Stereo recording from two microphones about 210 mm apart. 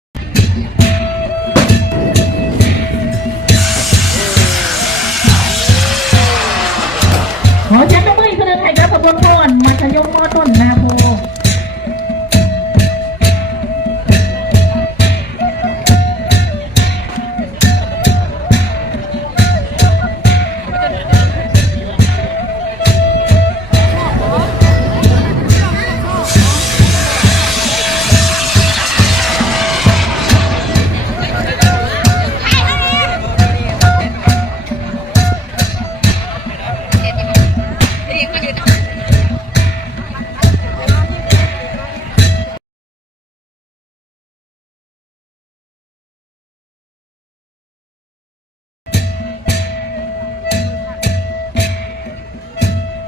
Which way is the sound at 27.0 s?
Centre (ahead or behind).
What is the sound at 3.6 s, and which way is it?
Music, centre (ahead or behind).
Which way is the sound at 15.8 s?
55° left (ahead or behind).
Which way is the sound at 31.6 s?
Centre (ahead or behind).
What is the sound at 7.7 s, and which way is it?
Music, 60° left (ahead or behind).